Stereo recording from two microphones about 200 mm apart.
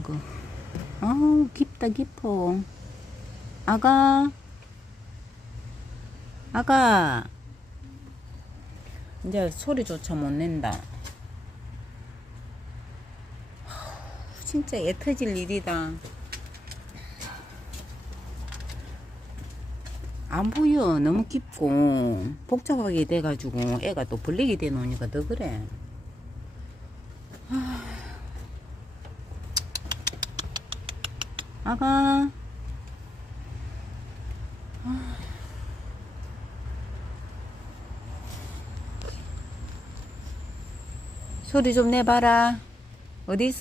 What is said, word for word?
아 깊다 깊어. 아가 아가 이제 소리조차 못 낸다. 진짜 애 터질 일이다. 안 보여. 너무 깊고 복잡하게 돼가지고 애가 또 블랙이 돼 놓으니까 더 그래. 아가 소리 좀 내봐라. 어디 있어?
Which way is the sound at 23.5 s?
15° left (ahead or behind).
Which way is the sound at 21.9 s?
20° left (ahead or behind).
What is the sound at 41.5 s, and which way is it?
Speech, 10° left (ahead or behind).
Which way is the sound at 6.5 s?
5° right (ahead or behind).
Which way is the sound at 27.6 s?
5° right (ahead or behind).